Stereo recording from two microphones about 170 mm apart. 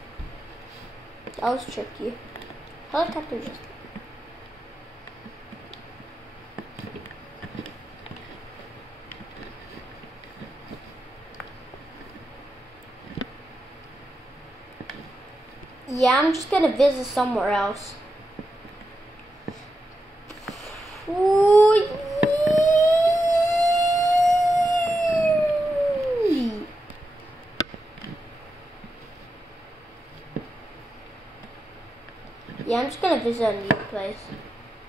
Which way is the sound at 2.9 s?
Centre (ahead or behind).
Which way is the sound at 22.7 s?
20° left (ahead or behind).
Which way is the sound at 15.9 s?
Centre (ahead or behind).